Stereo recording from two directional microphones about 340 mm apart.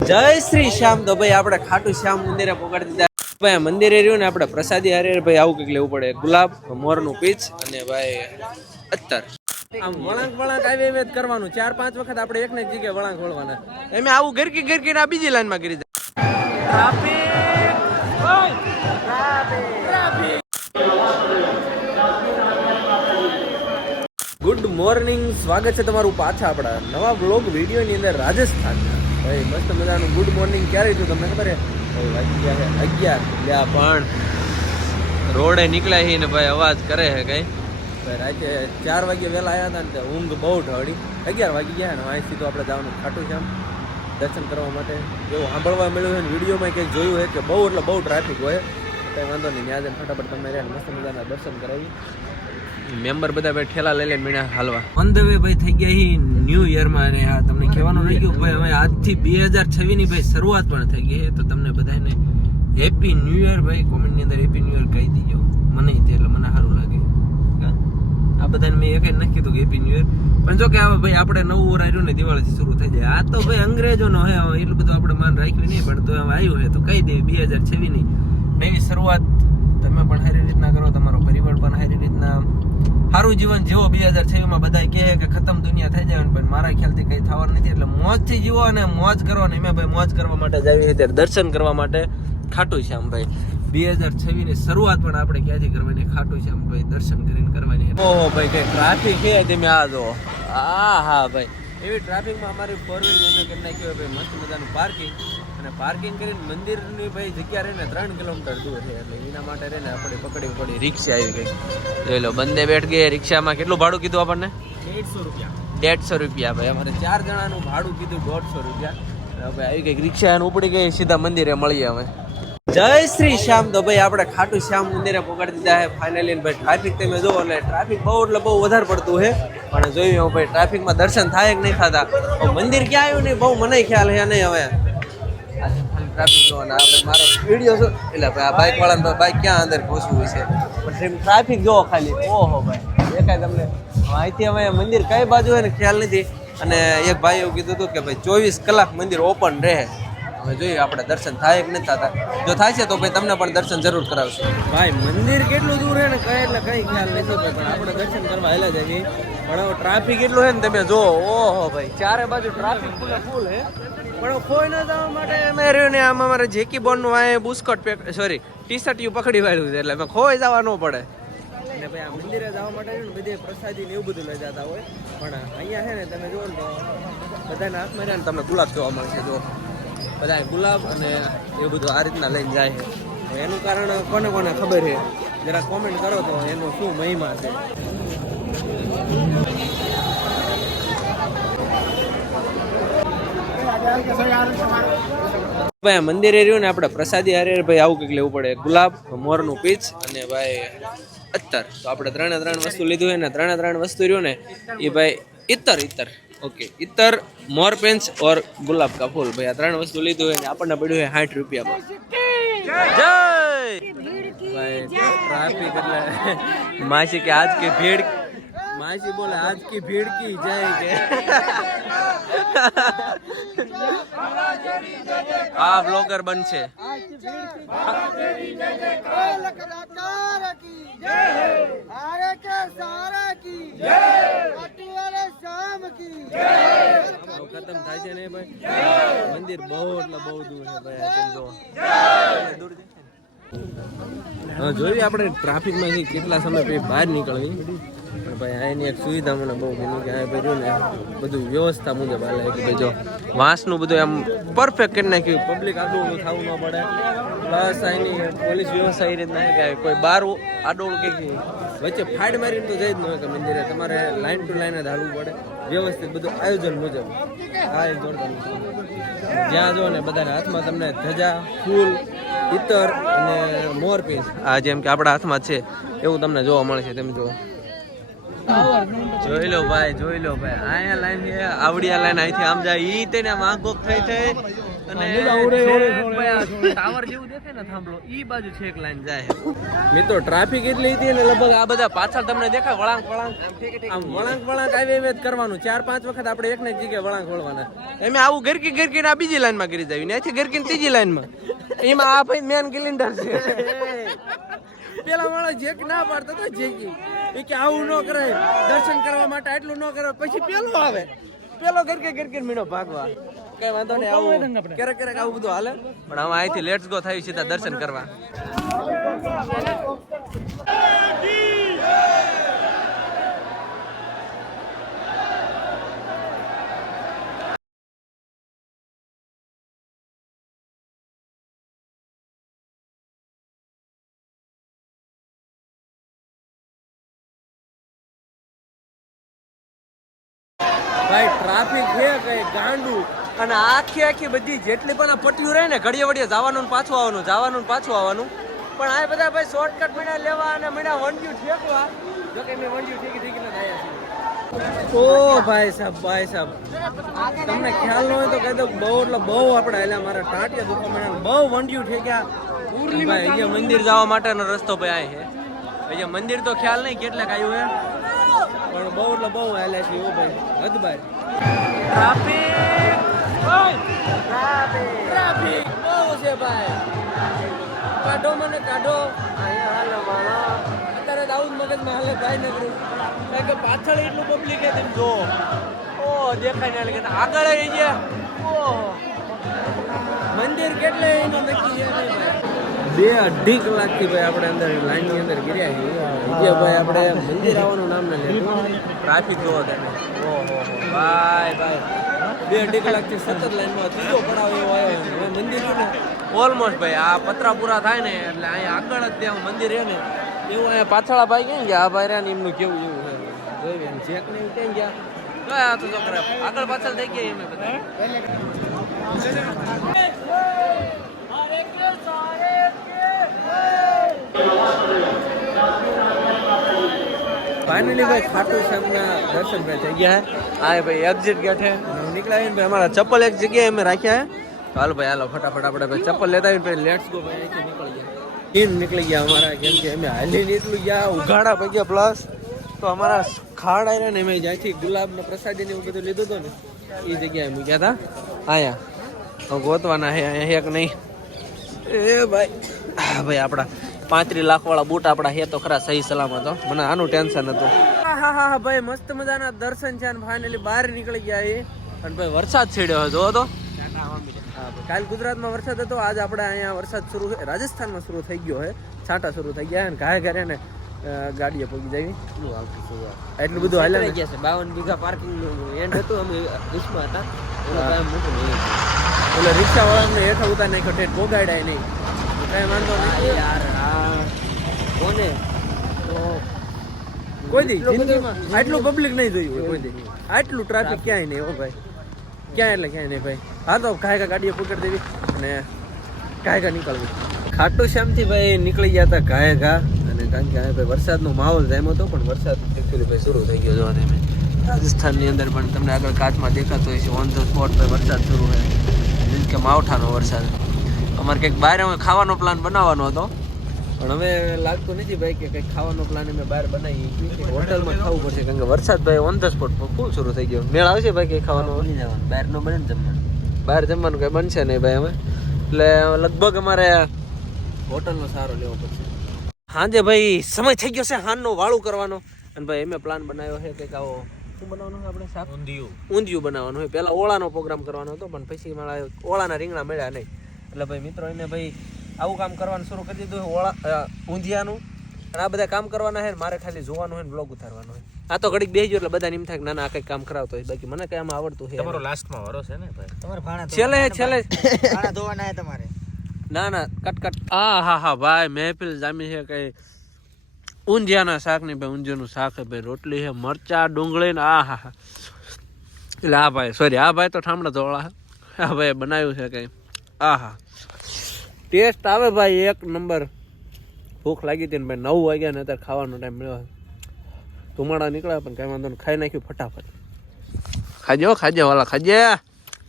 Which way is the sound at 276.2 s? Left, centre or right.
Centre.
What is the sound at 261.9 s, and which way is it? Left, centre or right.
A man's voice, centre.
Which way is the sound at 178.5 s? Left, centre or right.
Centre.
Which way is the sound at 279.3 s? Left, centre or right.
Centre.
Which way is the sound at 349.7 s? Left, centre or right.
Centre.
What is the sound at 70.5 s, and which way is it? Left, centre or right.
Speech, right.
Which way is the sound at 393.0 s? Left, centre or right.
Centre.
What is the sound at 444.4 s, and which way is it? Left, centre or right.
Speech, centre.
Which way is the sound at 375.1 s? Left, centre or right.
Centre.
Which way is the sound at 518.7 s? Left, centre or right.
Centre.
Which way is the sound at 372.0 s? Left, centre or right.
Centre.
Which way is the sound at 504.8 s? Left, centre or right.
Centre.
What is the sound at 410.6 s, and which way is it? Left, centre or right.
Speech, left.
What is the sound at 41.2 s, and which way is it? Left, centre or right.
Speech, centre.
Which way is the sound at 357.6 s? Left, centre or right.
Centre.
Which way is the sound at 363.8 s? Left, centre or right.
Centre.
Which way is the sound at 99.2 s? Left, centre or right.
Centre.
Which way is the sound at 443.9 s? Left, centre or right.
Right.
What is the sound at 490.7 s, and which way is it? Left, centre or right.
Speech, centre.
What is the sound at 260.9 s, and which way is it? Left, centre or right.
A man's voice, left.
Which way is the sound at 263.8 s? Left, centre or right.
Centre.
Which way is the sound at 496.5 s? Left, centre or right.
Centre.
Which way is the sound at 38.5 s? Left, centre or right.
Centre.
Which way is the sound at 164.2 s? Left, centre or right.
Centre.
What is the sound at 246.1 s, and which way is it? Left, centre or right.
A man's voice, centre.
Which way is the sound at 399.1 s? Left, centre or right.
Centre.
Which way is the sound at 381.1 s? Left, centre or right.
Centre.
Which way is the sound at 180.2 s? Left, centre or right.
Centre.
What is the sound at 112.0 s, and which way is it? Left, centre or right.
Speech, centre.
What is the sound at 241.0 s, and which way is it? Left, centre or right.
Speech, left.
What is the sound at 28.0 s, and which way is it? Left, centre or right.
Speech, centre.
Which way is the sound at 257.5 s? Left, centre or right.
Centre.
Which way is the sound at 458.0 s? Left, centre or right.
Centre.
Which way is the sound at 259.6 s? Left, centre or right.
Centre.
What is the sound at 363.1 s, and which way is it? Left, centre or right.
Speech, centre.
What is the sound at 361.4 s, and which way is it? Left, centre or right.
Speech, centre.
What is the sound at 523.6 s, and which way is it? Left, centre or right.
Speech, centre.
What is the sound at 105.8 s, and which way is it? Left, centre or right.
Speech, centre.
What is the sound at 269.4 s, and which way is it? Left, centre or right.
A man's voice, centre.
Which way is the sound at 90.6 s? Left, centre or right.
Centre.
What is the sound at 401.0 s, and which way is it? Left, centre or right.
Speech, centre.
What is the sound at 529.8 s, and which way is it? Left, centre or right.
Speech, centre.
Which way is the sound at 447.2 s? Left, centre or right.
Centre.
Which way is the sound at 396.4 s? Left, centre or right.
Centre.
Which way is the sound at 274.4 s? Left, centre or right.
Centre.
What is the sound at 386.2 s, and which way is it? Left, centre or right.
Speech, centre.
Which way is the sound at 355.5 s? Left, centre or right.
Centre.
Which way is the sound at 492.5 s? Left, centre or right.
Centre.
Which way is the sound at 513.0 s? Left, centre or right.
Centre.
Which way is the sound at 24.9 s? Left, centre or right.
Centre.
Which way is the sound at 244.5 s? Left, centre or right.
Centre.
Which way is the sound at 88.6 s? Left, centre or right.
Right.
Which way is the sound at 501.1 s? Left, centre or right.
Centre.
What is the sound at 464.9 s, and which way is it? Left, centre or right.
Speech, centre.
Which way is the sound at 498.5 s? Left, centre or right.
Centre.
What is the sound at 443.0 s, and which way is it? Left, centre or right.
A man's voice, centre.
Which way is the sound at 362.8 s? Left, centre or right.
Left.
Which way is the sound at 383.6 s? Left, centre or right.
Centre.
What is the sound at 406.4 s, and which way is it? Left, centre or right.
Speech, centre.